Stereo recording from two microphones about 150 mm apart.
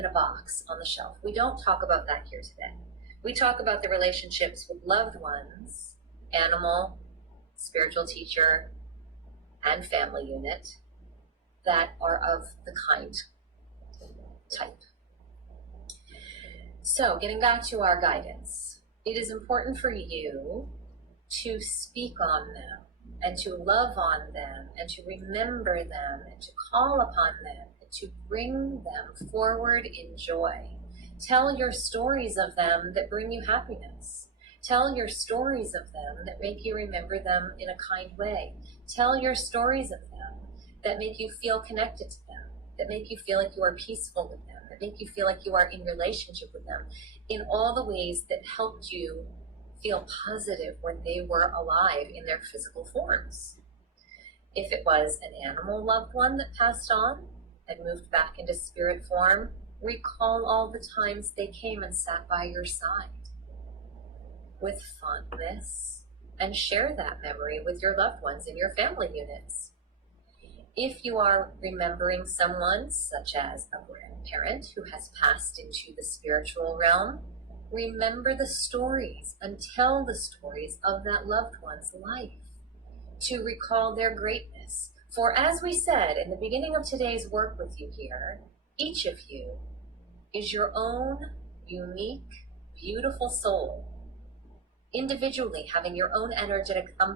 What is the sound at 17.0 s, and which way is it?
Speech, 40° right (ahead or behind).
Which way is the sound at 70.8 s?
40° right (ahead or behind).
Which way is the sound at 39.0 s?
40° right (ahead or behind).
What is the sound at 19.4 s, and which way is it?
Speech, 35° right (ahead or behind).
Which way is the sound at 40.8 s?
40° right (ahead or behind).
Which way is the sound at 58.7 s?
40° right (ahead or behind).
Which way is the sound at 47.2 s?
35° right (ahead or behind).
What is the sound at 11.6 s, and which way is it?
Speech, 40° right (ahead or behind).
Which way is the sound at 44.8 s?
35° right (ahead or behind).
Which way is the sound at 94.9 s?
40° right (ahead or behind).